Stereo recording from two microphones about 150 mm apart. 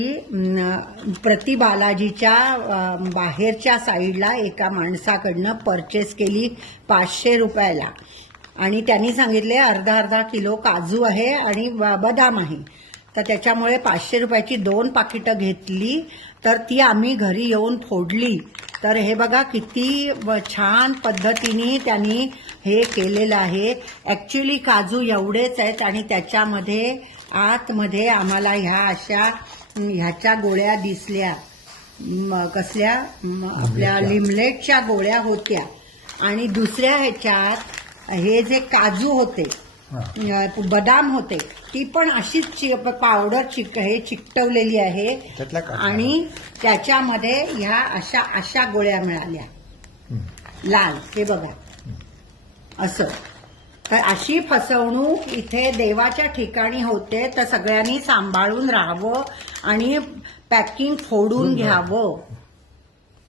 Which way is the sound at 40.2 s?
70° right (ahead or behind).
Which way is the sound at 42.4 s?
45° right (ahead or behind).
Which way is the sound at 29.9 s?
90° right.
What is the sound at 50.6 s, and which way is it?
Speech, 65° right (ahead or behind).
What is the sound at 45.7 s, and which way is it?
Speech, 35° right (ahead or behind).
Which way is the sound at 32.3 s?
70° right (ahead or behind).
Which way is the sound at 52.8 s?
60° right (ahead or behind).